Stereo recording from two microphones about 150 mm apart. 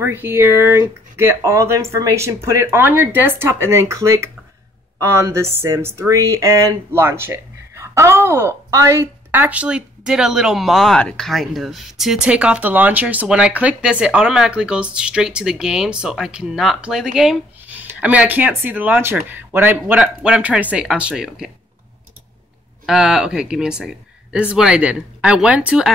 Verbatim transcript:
over here and get all the information, put it on your desktop, and then click on The Sims three and launch it. Oh, I actually did a little mod, kind of, to take off the launcher. So when I click this, it automatically goes straight to the game, so I cannot play the game. I mean, I can't see the launcher. What I what I what I'm trying to say, I'll show you. Okay. Uh, okay, give me a second. This is what I did. I went to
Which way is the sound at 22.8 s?
5° right (ahead or behind).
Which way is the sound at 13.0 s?
10° right (ahead or behind).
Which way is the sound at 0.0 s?
15° right (ahead or behind).